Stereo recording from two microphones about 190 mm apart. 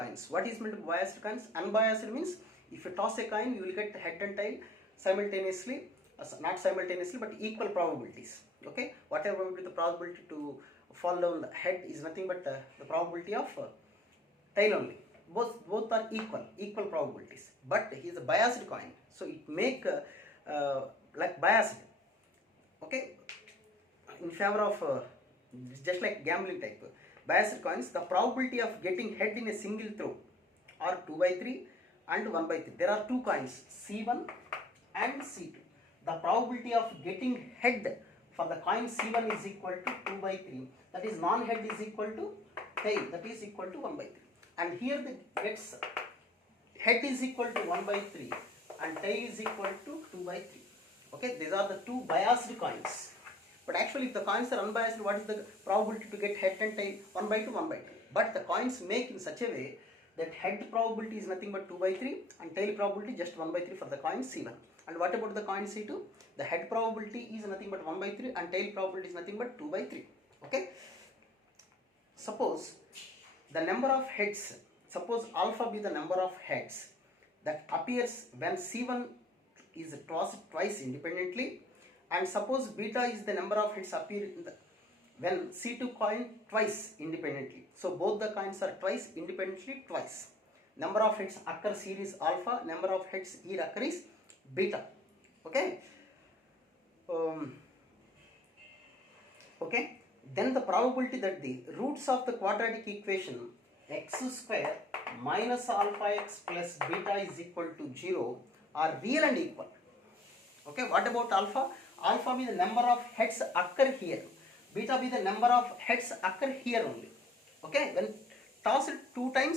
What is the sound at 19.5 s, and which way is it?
Speech, 10° right (ahead or behind).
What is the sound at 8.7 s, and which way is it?
Speech, 10° right (ahead or behind).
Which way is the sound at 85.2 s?
10° right (ahead or behind).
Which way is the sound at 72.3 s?
15° right (ahead or behind).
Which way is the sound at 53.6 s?
15° right (ahead or behind).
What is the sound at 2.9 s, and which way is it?
Speech, 15° right (ahead or behind).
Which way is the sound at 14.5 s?
10° right (ahead or behind).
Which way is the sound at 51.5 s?
20° right (ahead or behind).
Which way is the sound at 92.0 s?
15° right (ahead or behind).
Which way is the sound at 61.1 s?
10° right (ahead or behind).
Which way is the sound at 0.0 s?
15° right (ahead or behind).